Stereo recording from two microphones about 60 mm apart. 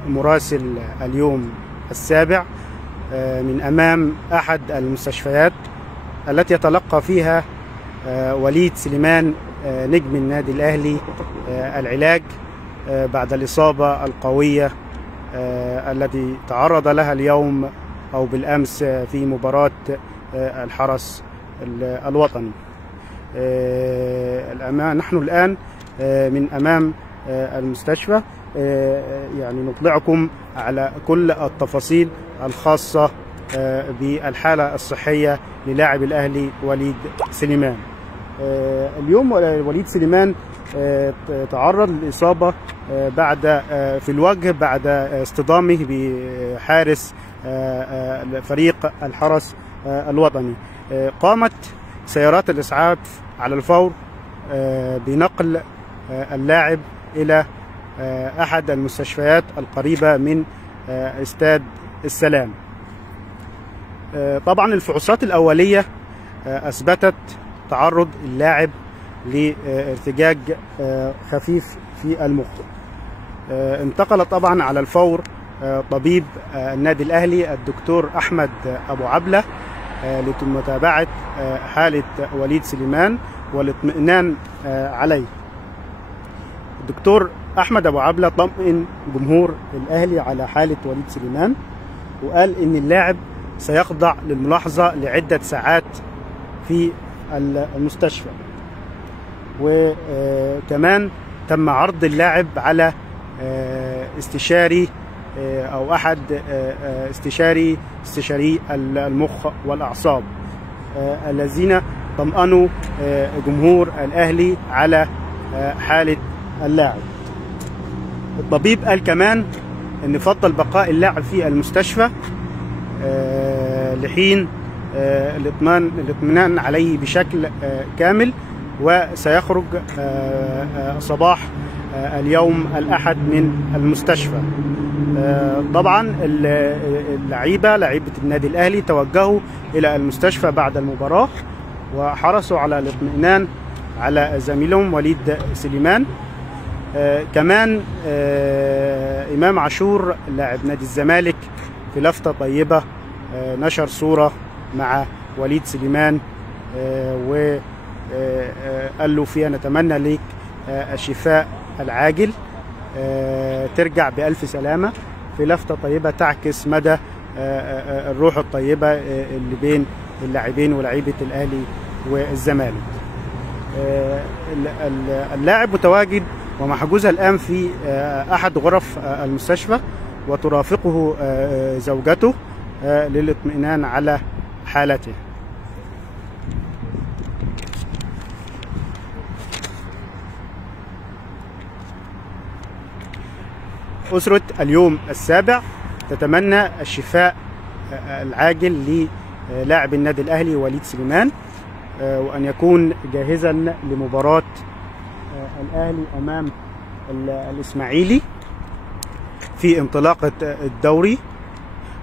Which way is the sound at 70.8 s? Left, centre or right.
Left.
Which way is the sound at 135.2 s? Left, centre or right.
Centre.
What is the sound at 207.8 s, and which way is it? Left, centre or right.
Speech, centre.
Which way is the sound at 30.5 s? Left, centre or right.
Centre.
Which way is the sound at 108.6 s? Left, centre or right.
Left.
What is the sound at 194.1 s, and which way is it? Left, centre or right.
Speech, centre.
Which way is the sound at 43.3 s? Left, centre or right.
Centre.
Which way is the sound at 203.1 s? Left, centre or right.
Left.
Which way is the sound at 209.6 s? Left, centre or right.
Centre.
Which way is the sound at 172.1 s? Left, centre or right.
Centre.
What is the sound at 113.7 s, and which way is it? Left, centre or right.
Speech, left.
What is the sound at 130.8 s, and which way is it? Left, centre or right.
Speech, centre.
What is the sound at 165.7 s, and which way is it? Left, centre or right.
Speech, centre.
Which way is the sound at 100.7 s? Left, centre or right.
Left.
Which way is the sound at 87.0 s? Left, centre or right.
Left.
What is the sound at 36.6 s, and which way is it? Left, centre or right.
Speech, right.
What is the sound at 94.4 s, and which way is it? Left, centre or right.
Speech, centre.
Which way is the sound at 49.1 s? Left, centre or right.
Left.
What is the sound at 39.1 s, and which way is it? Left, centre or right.
Speech, left.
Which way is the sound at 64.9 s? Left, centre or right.
Centre.